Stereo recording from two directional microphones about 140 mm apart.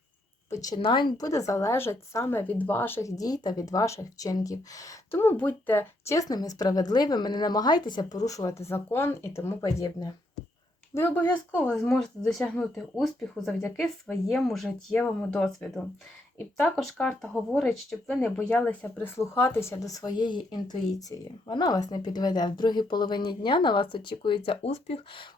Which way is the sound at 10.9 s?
15° left (ahead or behind).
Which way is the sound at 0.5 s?
25° left (ahead or behind).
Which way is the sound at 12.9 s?
Centre (ahead or behind).